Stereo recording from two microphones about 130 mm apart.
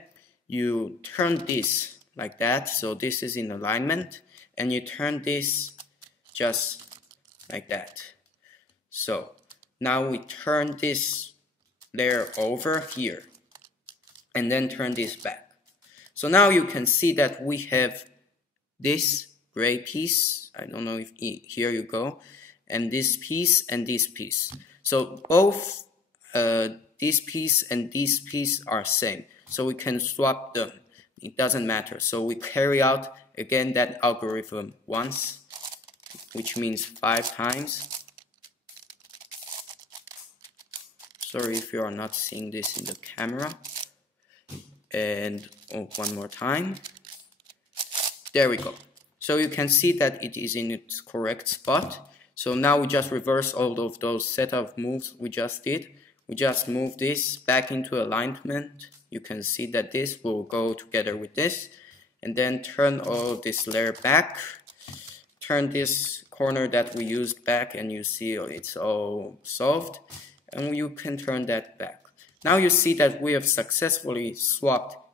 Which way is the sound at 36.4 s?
10° left (ahead or behind).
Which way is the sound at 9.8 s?
15° left (ahead or behind).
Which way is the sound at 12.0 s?
15° left (ahead or behind).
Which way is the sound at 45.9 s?
30° left (ahead or behind).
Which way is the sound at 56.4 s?
20° left (ahead or behind).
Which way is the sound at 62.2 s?
20° left (ahead or behind).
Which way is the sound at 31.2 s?
20° left (ahead or behind).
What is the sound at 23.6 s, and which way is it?
Speech, 20° left (ahead or behind).